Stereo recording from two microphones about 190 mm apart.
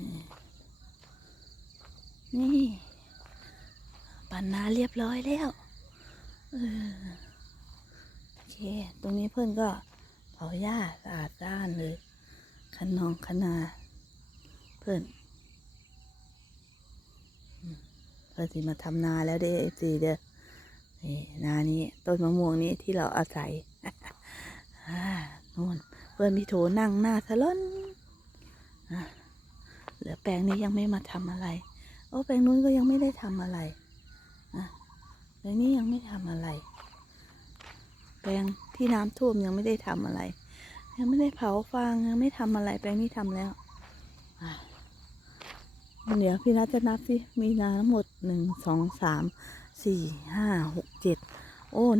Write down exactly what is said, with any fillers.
นี่ปั่นนาเรียบร้อยแล้วเออโอเคตรงนี้เพื่อนก็เผาหญ้าสะอาดสะอ้านเลยคันนองคันนาเพื่อนเพื่อนสิมาทำนาแล้วเด้อสิเด้อนี่นานี้ต้นมะม่วงนี้ที่เราอาศัยนู่นเพื่อนมีโถนั่งหน้าสะล้นเหลือแปลงนี้ยังไม่มาทำอะไรโอ้แปลงนู้นก็ยังไม่ได้ทำอะไรนะแปลงนี้ยังไม่ทำอะไรแปลงที่น้ำท่วมยังไม่ได้ทำอะไรยังไม่ได้เผาฟางยังไม่ทำอะไรแปลงนี้ทำแล้วเดี๋ยวพี่นัทจะนับสิมีนาทั้งหมดหนึ่งสองสามสี่ห้าหกเจ็ดโอ้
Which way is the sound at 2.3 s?
5° left (ahead or behind).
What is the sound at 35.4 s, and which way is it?
Speech, 20° left (ahead or behind).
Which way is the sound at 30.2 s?
5° left (ahead or behind).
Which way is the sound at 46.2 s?
30° left (ahead or behind).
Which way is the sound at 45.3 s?
5° right (ahead or behind).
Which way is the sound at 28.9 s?
Centre (ahead or behind).